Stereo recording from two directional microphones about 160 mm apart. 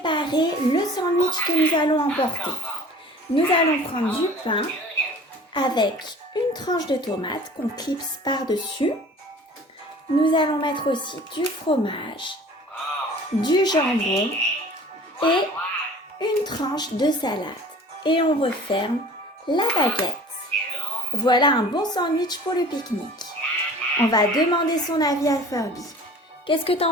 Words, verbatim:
Préparer le sandwich que nous allons emporter. Nous allons prendre du pain avec une tranche de tomate qu'on clipse par-dessus. Nous allons mettre aussi du fromage, du jambon et une tranche de salade. Et on referme la baguette. Voilà un bon sandwich pour le pique-nique. On va demander son avis à Furby. Qu'est-ce que t'en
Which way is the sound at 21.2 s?
25° left (ahead or behind).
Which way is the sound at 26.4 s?
35° left (ahead or behind).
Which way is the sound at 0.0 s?
30° left (ahead or behind).